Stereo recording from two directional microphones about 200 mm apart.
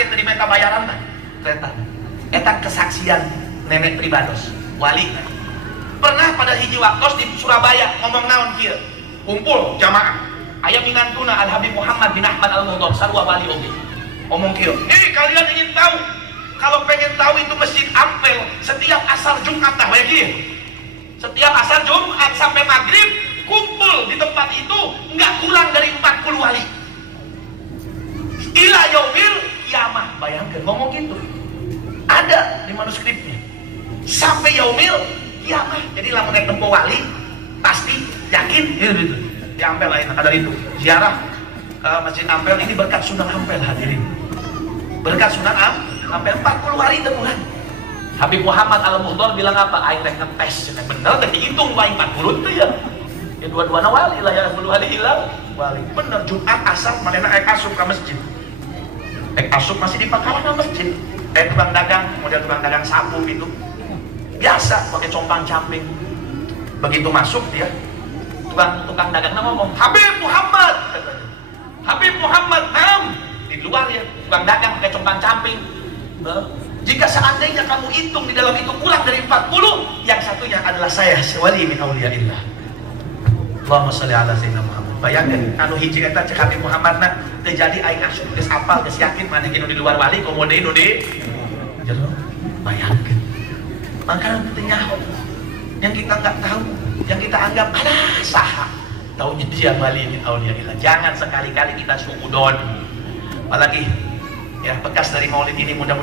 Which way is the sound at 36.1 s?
15° left (ahead or behind).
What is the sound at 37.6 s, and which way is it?
Music, 15° left (ahead or behind).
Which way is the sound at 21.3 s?
15° left (ahead or behind).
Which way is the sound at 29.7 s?
15° left (ahead or behind).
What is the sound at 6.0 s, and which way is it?
Speech, 15° left (ahead or behind).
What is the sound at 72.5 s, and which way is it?
A man's voice, 15° left (ahead or behind).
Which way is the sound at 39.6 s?
15° left (ahead or behind).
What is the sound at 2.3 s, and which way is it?
Speech, 15° left (ahead or behind).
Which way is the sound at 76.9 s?
15° left (ahead or behind).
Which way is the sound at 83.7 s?
15° left (ahead or behind).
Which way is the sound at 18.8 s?
15° left (ahead or behind).